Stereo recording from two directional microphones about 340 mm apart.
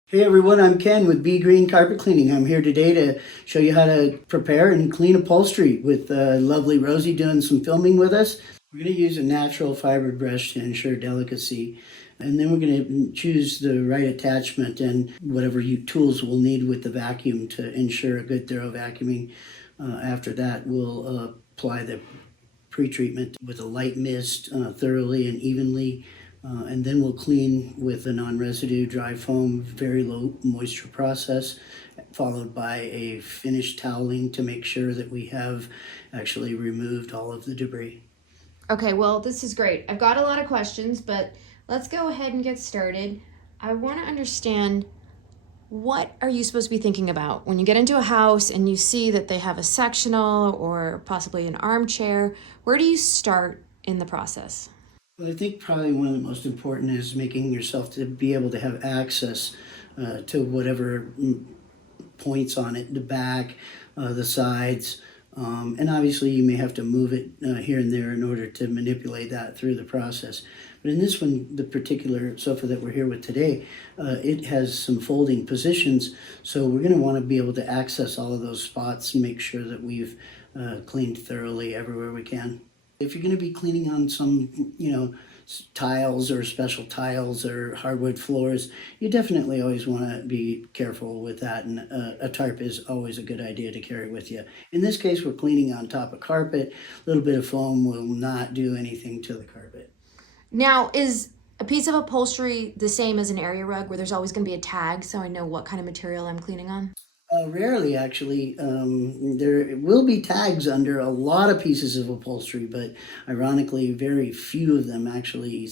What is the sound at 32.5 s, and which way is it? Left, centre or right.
Speech, centre.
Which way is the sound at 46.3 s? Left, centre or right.
Centre.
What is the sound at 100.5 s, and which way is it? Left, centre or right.
A woman's voice, centre.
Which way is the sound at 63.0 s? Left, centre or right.
Centre.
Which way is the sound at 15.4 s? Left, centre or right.
Centre.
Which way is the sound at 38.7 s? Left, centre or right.
Centre.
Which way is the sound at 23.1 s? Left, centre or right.
Centre.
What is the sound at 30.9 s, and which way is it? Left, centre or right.
Speech, centre.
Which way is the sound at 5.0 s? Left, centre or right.
Right.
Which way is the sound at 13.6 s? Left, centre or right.
Centre.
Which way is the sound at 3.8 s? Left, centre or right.
Right.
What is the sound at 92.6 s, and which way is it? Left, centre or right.
Speech, centre.